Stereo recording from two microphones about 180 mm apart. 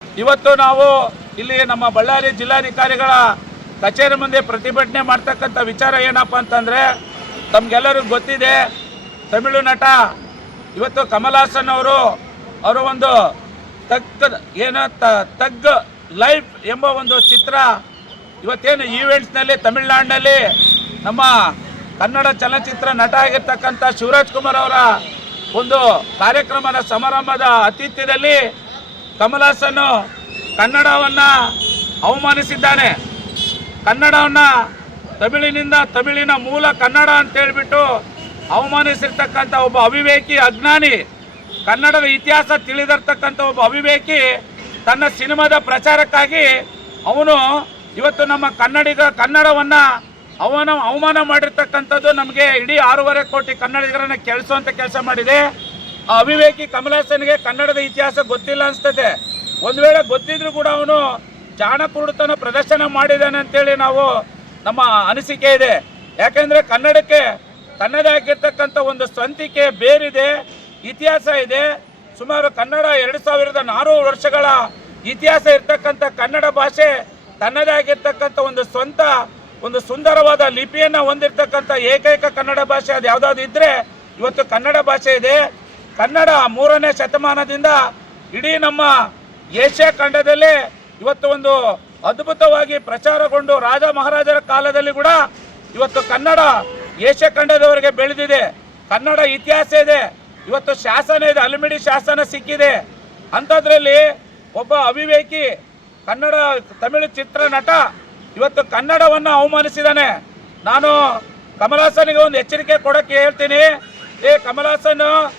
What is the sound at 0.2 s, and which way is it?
Speech, centre (ahead or behind).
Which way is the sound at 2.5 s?
Centre (ahead or behind).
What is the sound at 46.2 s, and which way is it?
A man's voice, 5° left (ahead or behind).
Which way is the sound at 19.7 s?
5° left (ahead or behind).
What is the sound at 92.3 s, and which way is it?
A man's voice, 10° left (ahead or behind).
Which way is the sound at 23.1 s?
10° left (ahead or behind).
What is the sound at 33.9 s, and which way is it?
A man's voice, centre (ahead or behind).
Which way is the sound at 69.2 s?
5° left (ahead or behind).